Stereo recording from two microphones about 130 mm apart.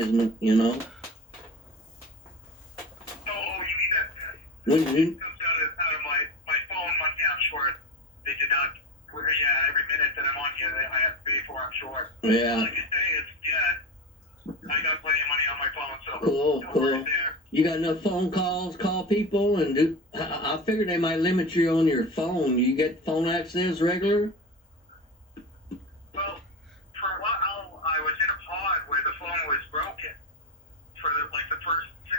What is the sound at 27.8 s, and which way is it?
Radio, 40° left (ahead or behind).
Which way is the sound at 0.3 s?
40° left (ahead or behind).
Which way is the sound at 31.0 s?
40° left (ahead or behind).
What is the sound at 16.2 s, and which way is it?
Speech, 40° left (ahead or behind).